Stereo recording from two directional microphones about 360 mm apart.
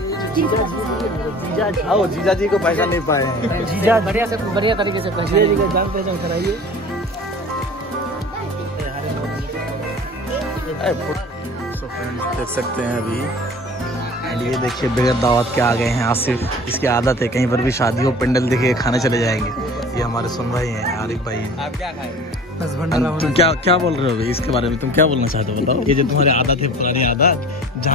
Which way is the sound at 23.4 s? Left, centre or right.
Centre.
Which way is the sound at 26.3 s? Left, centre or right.
Left.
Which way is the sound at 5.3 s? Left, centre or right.
Right.